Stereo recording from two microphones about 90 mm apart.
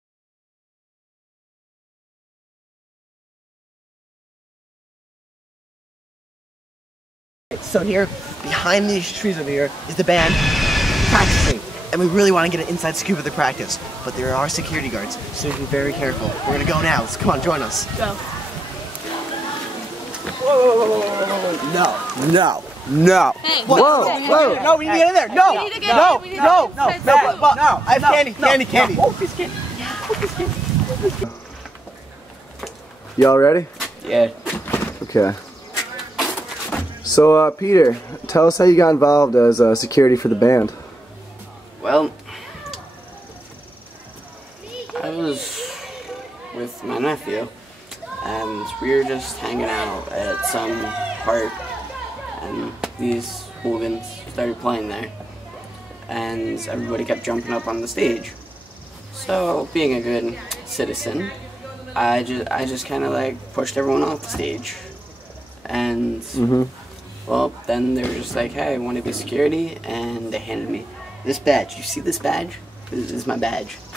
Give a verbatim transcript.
So here, behind these trees over here, is the band practicing. And we really want to get an inside scoop of the practice. But there are security guards, so we can be very careful. We're gonna go now. So come on, join us. Go. Whoa! No, no, no. Hey, whoa, whoa, whoa. No, we need to get in there. No, no, no, no, no, no, no. I have candy, candy, candy. Oh, this candy. Yeah, y'all ready? Yeah. Okay. So, uh, Peter, tell us how you got involved as uh, security for the band. Well, I was with my nephew, and we were just hanging out at some park, and these hooligans started playing there, and everybody kept jumping up on the stage. So, being a good citizen, I just, I just kind of like pushed everyone off the stage, and mm-hmm. well, then they were just like, hey, I want to be security, and they handed me this badge. You see this badge? This is my badge.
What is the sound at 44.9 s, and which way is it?
Snake, 5° right (ahead or behind).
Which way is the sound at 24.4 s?
25° left (ahead or behind).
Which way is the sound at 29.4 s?
5° left (ahead or behind).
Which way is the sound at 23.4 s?
60° left (ahead or behind).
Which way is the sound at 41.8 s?
Centre (ahead or behind).